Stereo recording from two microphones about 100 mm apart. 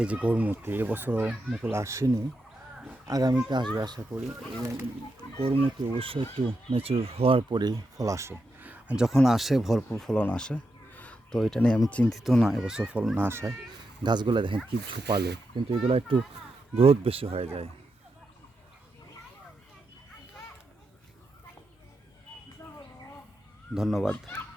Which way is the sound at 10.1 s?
10° left (ahead or behind).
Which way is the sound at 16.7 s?
75° right (ahead or behind).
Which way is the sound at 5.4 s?
85° right.